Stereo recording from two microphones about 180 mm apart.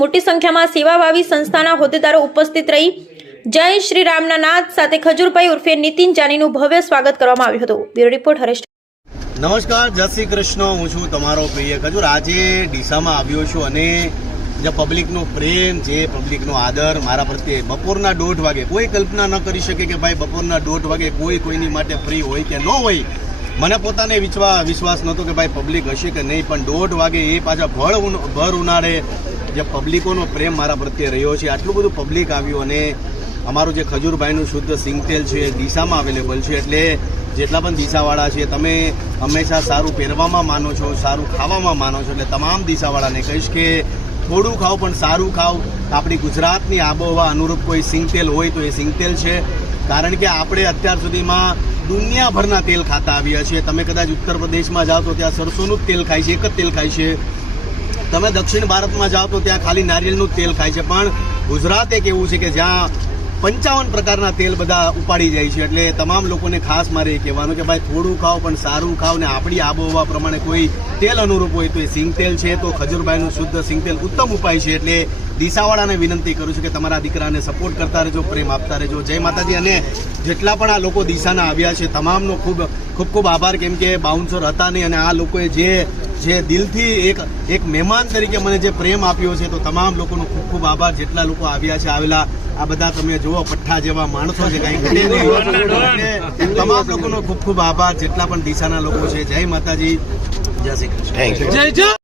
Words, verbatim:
મોટી સંખ્યામાં સેવાભાવી સંસ્થાના હોદ્દેદારો ઉપસ્થિત રહી જય શ્રી રામના નાદ સાથે ખજૂરભાઈ ઉર્ફે નીતિન જાનીનું ભવ્ય સ્વાગત કરવામાં આવ્યું હતું। Bureau report Haresh. નમસ્કાર, જય શ્રી કૃષ્ણ। હું છું તમારો પ્રિય ખજૂર। આજે ડીસામાં આવ્યો છું અને જે પબ્લિકનો પ્રેમ, જે પબ્લિકનો આદર મારા પ્રત્યે, બપોરના દોઢ વાગે કોઈ કલ્પના ન કરી શકે કે ભાઈ બપોરના દોઢ વાગે કોઈ કોઈની માટે ફ્રી હોય કે ન હોય। મને પોતાને વિશ્વાસ વિશ્વાસ નહોતો કે ભાઈ પબ્લિક હશે કે નહીં, પણ દોઢ વાગે એ પાછા ભર ભર ઉનાળે જે પબ્લિકોનો પ્રેમ મારા પ્રત્યે રહ્યો છે, આટલું બધું પબ્લિક આવ્યું અને અમારું જે ખજૂરભાઈનું શુદ્ધ સિંગતેલ છે ડીસામાં અવેલેબલ છે। એટલે જેટલા પણ ડીસાવાળા છે, તમે હંમેશા સારું પહેરવામાં માનો છો, સારું ખાવામાં માનો છો, એટલે તમામ ડીસાવાળાને કહીશ કે થોડું ખાઓ પણ સારું ખાઓ। આપણી ગુજરાતની આબોહવા અનુરૂપ કોઈ સિંગતેલ હોય તો એ સિંગતેલ છે, કારણ કે આપણે અત્યાર સુધીમાં દુનિયાભરના તેલ ખાતા આવ્યા છીએ। તમે કદાચ ઉત્તર પ્રદેશમાં જાઓ તો ત્યાં સરસોનું જ તેલ ખાય છે, એક જ તેલ ખાય છે। તમે દક્ષિણ ભારતમાં જાઓ તો ત્યાં ખાલી નારિયેળનું જ તેલ ખાય છે, પણ ગુજરાત એક એવું છે કે જ્યાં પંચાવન પ્રકારના તેલ બધા ઉપાડી જાય છે। એટલે તમામ લોકોને ખાસ મારે એ કહેવાનું કે ભાઈ થોડું ખાઓ પણ સારું ખાઓ, ને આપણી આબોહવા પ્રમાણે કોઈ તેલ અનુરૂપ હોય તો એ સિંગતેલ છે, તો ખજૂરભાઈનું શુદ્ધ સિંગતેલ ઉત્તમ ઉપાય છે। એટલે ડીસાવાળાને વિનંતી કરું છું કે તમારા દીકરાને સપોર્ટ કરતા રહેજો, પ્રેમ આપતા રહેજો। જય માતાજી। અને જેટલા પણ આ લોકો ડીસાના આવ્યા છે તમામનો ખૂબ ખૂબ ખૂબ આભાર, કેમ કે બાઉન્સર હતા નહીં અને આ લોકોએ જે જે દિલથી એક એક મહેમાન તરીકે મને જે પ્રેમ આપ્યો છે, તો તમામ લોકોનો ખૂબ ખૂબ આભાર। જેટલા લોકો આવ્યા છે, આવેલા આ બધા તમે જુઓ પઠ્ઠા જેવા માણસો છે, કઈ ઘટે નહીં, તમામ લોકોનો ખૂબ ખૂબ આભાર, જેટલા પણ ડીસાના લોકો છે। જય માતાજી, જય શ્રી કૃષ્ણ।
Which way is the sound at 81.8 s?
10° left (ahead or behind).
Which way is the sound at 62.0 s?
10° left (ahead or behind).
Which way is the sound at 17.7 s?
10° left (ahead or behind).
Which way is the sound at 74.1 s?
10° left (ahead or behind).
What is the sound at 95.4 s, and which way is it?
Speech, 60° left (ahead or behind).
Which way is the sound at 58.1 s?
15° left (ahead or behind).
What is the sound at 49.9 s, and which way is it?
A man's voice, 10° left (ahead or behind).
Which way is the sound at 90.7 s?
10° left (ahead or behind).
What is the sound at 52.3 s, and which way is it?
A man's voice, 10° left (ahead or behind).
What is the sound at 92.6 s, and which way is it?
Speech, 10° left (ahead or behind).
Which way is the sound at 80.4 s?
10° left (ahead or behind).